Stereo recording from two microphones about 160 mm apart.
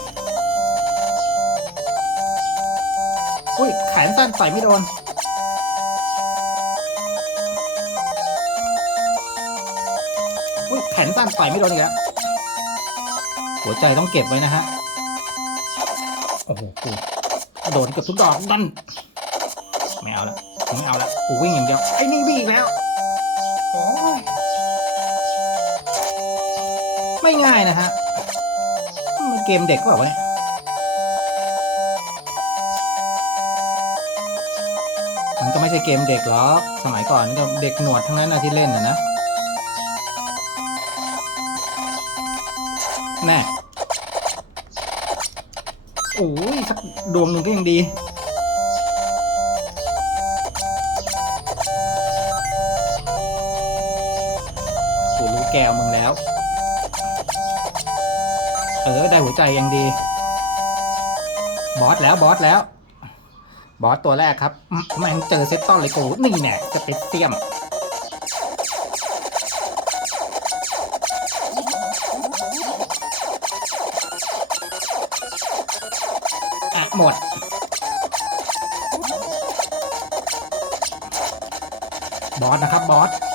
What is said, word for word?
อุ้ยแขนสั้นต่อยไม่โดนอุ้ยแขนสั้นต่อยไม่โดนอีกแล้วหัวใจต้องเก็บไว้นะฮะโอ้โหโดนเกือบทุกดอกดันไม่เอาละไม่เอาละกูวิ่งอย่างเดียวไอ้นี่วิ่งอีกแล้วโอ้ไม่ง่ายนะฮะมันเกมเด็กก็แบบว่ามันก็ไม่ใช่เกมเด็กหรอกสมัยก่อนนี่ก็เด็กหนวดทั้งนั้นนะที่เล่นนะนะแน่โอ้ยสักดวงหนึ่งก็ยังดีกูรู้แก้วมึงแล้วเออได้หัวใจยังดีบอสแล้วบอสแล้วบอสตัวแรกครับแม่งเจอเซตต้อนเลยกูนี่แน่จะเป็นเตี้ยมอ่ะหมดบอสนะครับบอส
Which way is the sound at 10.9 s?
40° left (ahead or behind).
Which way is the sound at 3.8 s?
35° left (ahead or behind).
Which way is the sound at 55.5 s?
35° left (ahead or behind).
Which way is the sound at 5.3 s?
10° right (ahead or behind).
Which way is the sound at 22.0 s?
40° left (ahead or behind).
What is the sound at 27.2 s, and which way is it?
Speech, 35° left (ahead or behind).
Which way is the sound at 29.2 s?
40° left (ahead or behind).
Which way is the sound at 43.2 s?
35° left (ahead or behind).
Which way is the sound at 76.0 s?
10° right (ahead or behind).